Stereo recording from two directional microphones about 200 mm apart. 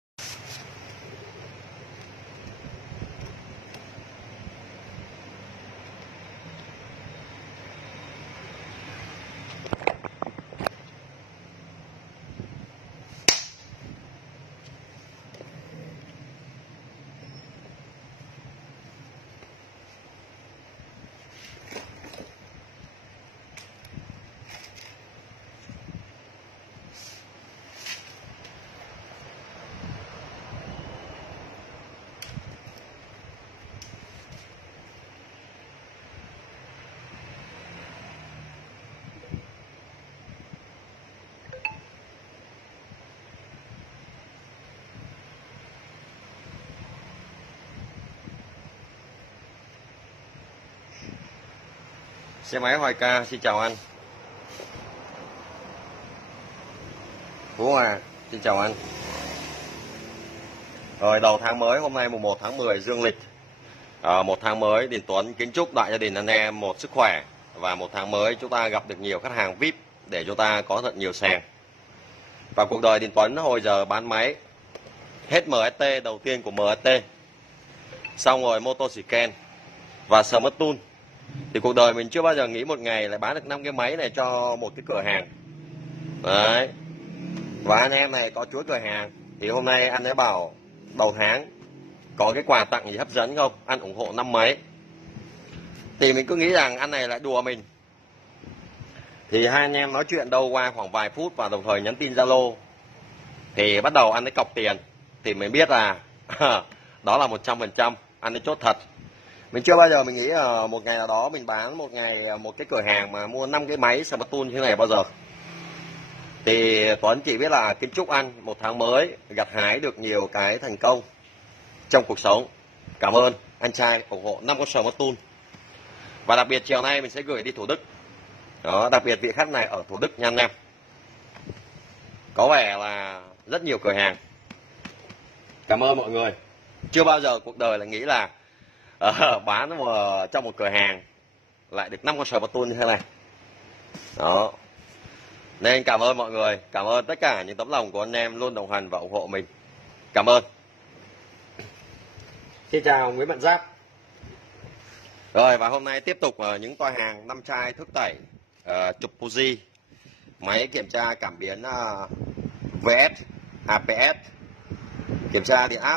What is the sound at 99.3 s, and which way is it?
A man's voice, 10° left (ahead or behind).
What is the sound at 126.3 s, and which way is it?
A man's voice, centre (ahead or behind).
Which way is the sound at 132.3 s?
15° right (ahead or behind).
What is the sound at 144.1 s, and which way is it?
Speech, 15° left (ahead or behind).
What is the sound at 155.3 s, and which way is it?
A man's voice, 40° right (ahead or behind).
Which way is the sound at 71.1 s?
Centre (ahead or behind).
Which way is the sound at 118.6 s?
10° left (ahead or behind).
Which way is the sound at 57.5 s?
15° right (ahead or behind).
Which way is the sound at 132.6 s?
Centre (ahead or behind).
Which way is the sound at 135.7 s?
25° right (ahead or behind).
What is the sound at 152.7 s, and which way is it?
Speech, 30° right (ahead or behind).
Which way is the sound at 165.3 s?
20° right (ahead or behind).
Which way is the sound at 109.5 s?
15° left (ahead or behind).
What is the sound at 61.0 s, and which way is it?
A man's voice, 10° right (ahead or behind).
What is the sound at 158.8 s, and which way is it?
A man's voice, 50° right (ahead or behind).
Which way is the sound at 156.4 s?
35° right (ahead or behind).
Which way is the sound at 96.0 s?
15° right (ahead or behind).